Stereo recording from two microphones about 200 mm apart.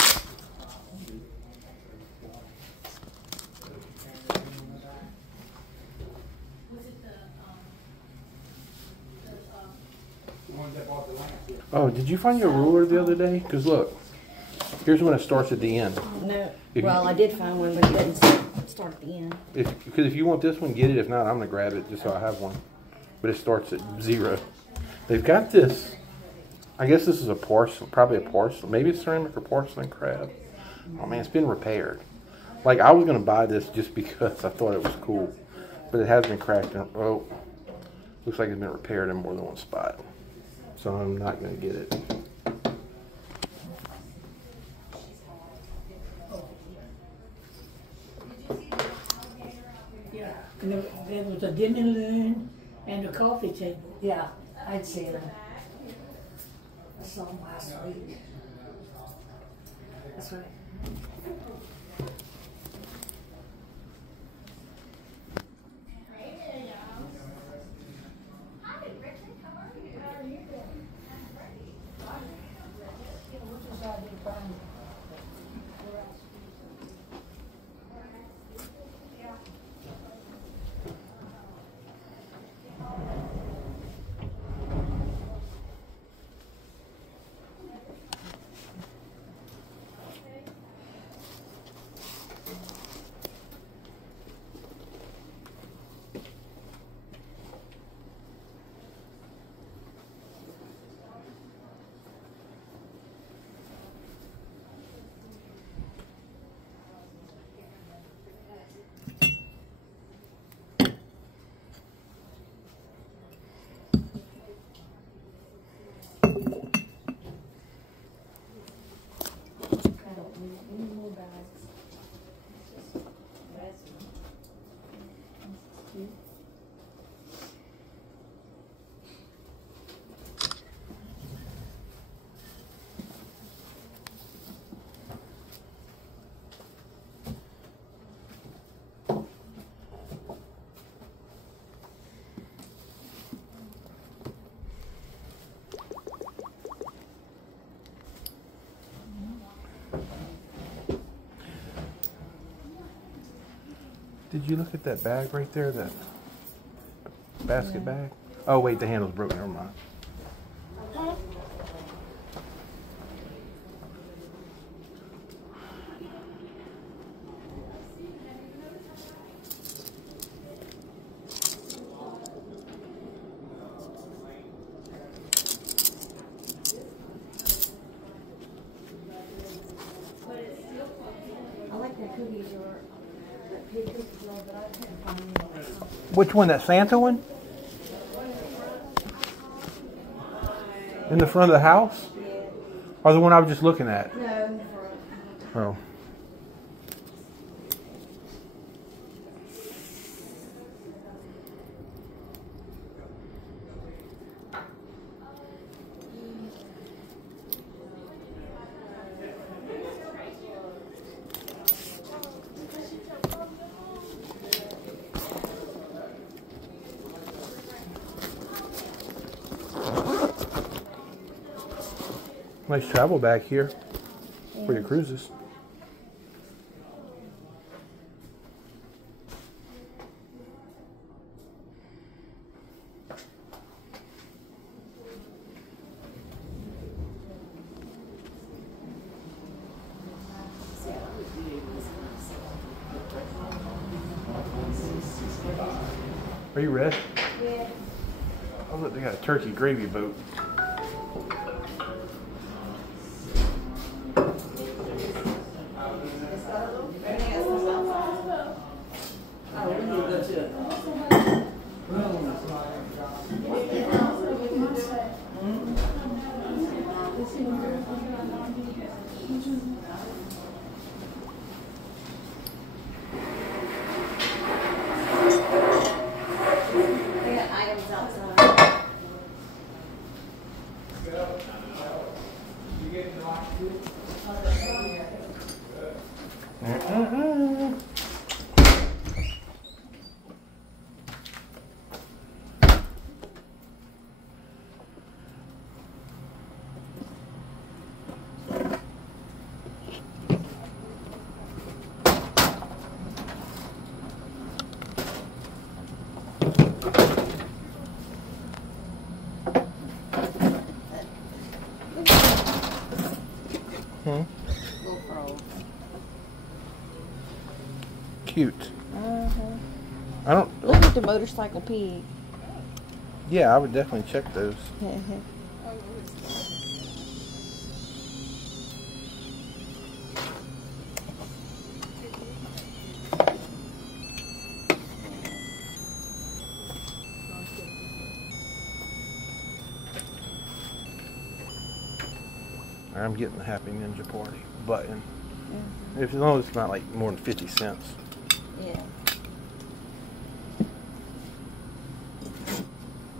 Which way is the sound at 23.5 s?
10° right (ahead or behind).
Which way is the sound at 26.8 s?
5° right (ahead or behind).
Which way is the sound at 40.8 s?
15° right (ahead or behind).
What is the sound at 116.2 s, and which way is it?
Glass, 10° right (ahead or behind).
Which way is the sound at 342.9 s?
Centre (ahead or behind).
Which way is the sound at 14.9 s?
5° right (ahead or behind).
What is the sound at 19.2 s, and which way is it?
Speech, 5° right (ahead or behind).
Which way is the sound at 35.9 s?
5° right (ahead or behind).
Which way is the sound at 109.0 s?
15° right (ahead or behind).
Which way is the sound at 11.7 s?
5° right (ahead or behind).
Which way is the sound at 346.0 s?
10° left (ahead or behind).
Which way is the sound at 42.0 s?
20° right (ahead or behind).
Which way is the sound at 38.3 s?
5° right (ahead or behind).